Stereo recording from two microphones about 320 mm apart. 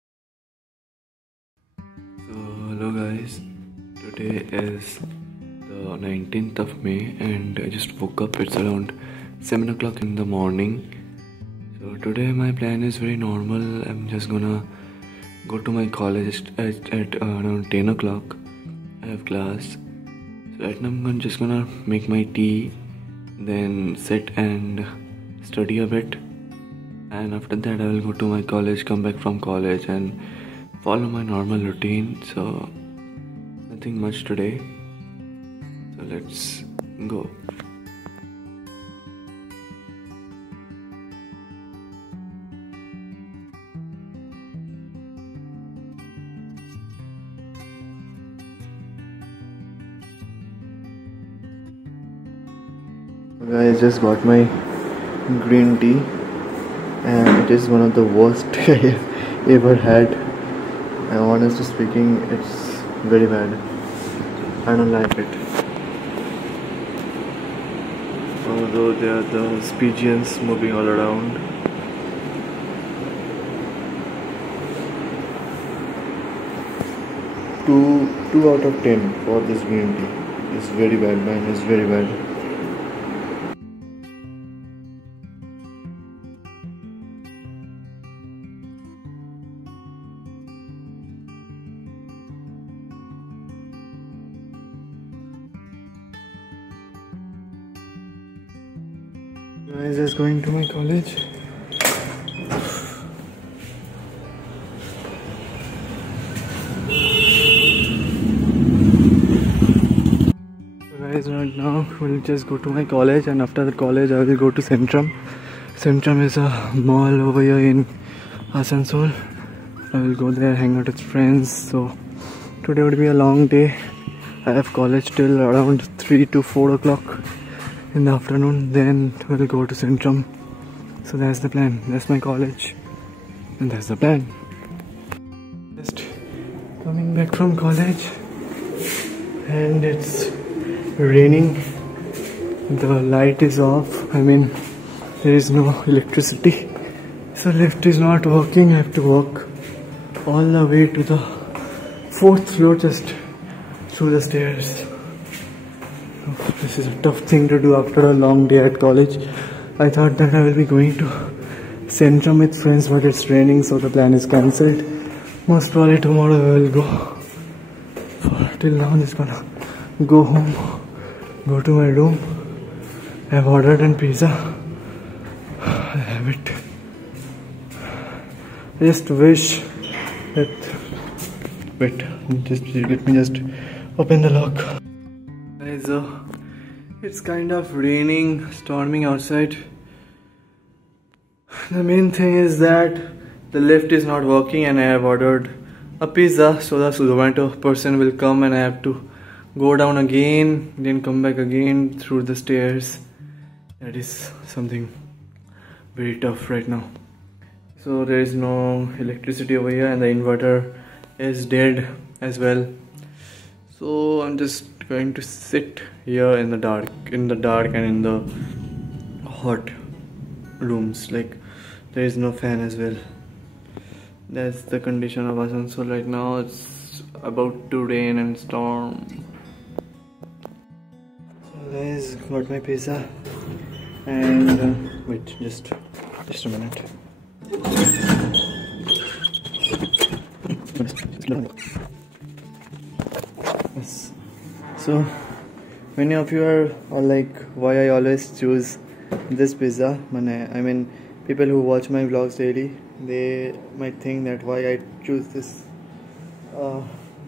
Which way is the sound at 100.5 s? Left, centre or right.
Centre.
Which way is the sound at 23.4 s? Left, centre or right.
Centre.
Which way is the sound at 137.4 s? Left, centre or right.
Centre.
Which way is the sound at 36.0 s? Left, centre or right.
Centre.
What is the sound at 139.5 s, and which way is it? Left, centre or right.
Speech, centre.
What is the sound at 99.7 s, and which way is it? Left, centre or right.
Speech, centre.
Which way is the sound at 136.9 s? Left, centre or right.
Centre.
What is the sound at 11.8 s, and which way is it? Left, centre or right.
Speech, centre.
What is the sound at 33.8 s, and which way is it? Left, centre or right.
Speech, centre.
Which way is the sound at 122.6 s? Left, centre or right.
Centre.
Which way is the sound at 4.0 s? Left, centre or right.
Centre.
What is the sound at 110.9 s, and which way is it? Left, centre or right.
Speech, centre.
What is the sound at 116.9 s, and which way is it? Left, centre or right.
Speech, centre.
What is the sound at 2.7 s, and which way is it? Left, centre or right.
Music, centre.